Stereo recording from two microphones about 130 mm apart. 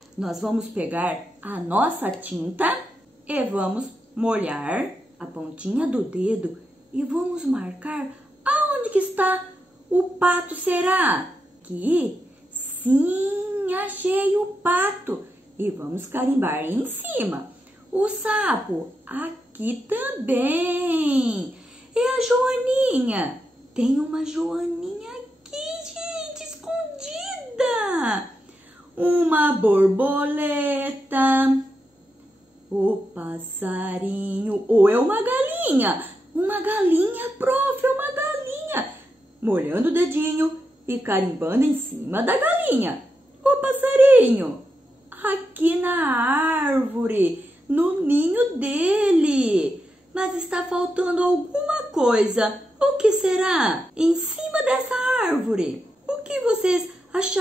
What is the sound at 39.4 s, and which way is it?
A child's voice, 15° right (ahead or behind).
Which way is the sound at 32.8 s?
15° right (ahead or behind).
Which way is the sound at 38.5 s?
15° right (ahead or behind).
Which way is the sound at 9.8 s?
10° right (ahead or behind).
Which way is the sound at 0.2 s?
Centre (ahead or behind).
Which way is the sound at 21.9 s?
5° right (ahead or behind).